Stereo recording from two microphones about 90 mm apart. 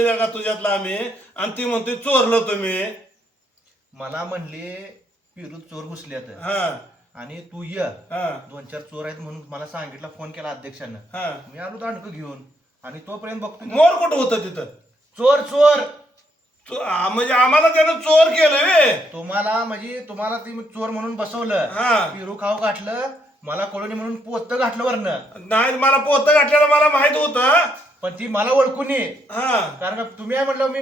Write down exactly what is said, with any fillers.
का तुझ्यातला आम्ही आणि ती म्हणतोय चोरलो तुम्ही. मला म्हणले पिरू चोर घुसल्यात आणि तू ये, दोन चार चोर आहेत म्हणून मला सांगितलं, फोन केला अध्यक्षांना. मी आलो दांडक घेऊन आणि तोपर्यंत बघतो मोर कुठं होतं तिथं. चोर चोर म्हणजे आम्हाला त्यानं चोर केलं. तुम्हाला म्हणजे तुम्हाला ती चोर म्हणून बसवलं, पिरू खाऊ घातलं, मला कळून म्हणून पोत घातलं वरनं. नाही मला पोत घातल्याला मला माहित होतं, पण ती मला ओळखून ये कारण का तुम्ही म्हटलं मी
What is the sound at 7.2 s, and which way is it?
A man's voice, 10° right (ahead or behind).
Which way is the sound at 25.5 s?
15° left (ahead or behind).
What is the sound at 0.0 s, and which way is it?
A man's voice, 20° left (ahead or behind).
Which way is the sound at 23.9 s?
10° right (ahead or behind).